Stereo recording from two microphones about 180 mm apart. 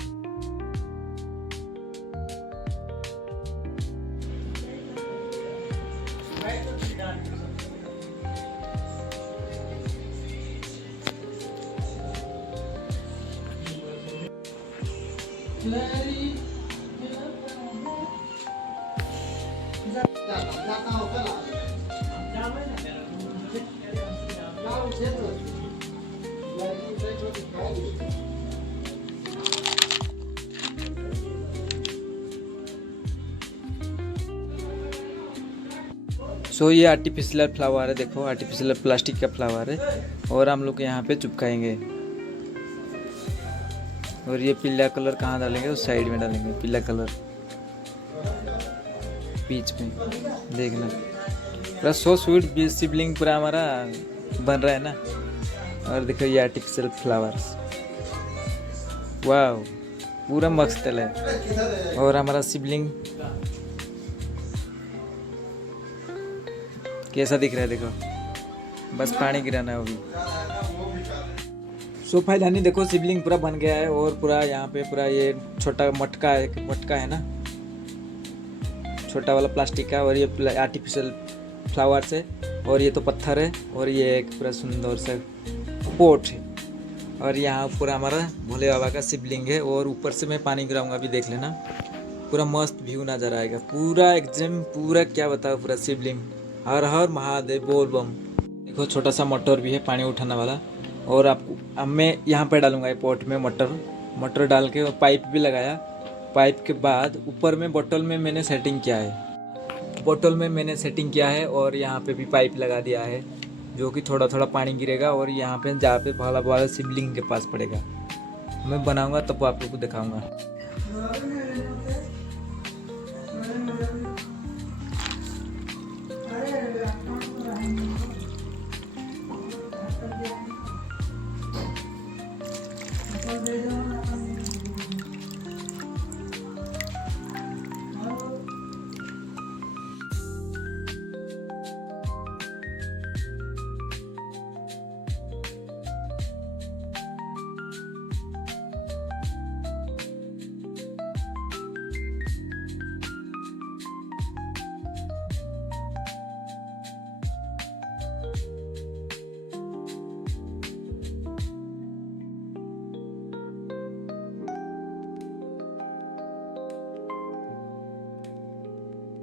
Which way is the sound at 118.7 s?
15° right (ahead or behind).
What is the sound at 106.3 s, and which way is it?
Speech, 15° right (ahead or behind).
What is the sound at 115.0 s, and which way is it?
Speech, 20° right (ahead or behind).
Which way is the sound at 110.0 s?
15° right (ahead or behind).